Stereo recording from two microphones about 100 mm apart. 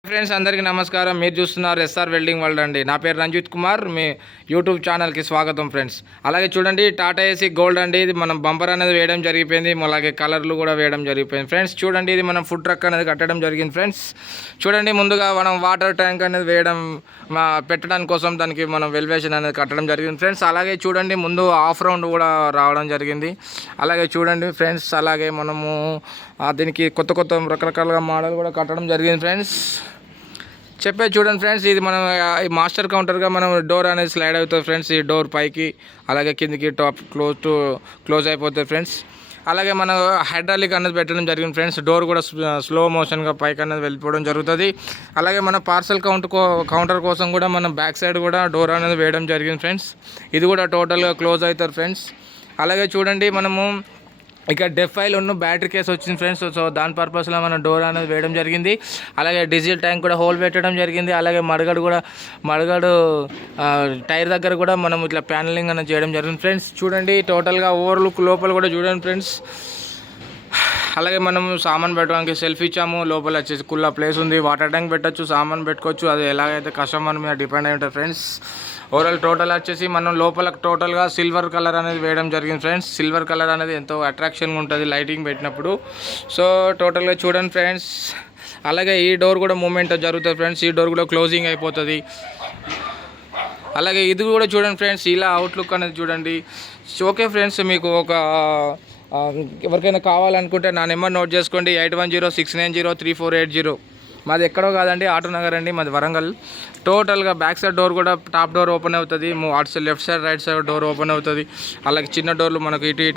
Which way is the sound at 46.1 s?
70° right (ahead or behind).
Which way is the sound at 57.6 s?
35° left (ahead or behind).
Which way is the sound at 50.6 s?
10° right (ahead or behind).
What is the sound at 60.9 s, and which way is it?
Speech, 5° right (ahead or behind).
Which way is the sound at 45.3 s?
30° right (ahead or behind).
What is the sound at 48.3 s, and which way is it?
Speech, 10° right (ahead or behind).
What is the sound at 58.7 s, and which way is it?
Speech, centre (ahead or behind).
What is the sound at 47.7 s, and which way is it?
Speech, 35° right (ahead or behind).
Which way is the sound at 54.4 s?
20° left (ahead or behind).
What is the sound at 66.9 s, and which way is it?
Speech, 35° right (ahead or behind).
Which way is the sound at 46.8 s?
25° right (ahead or behind).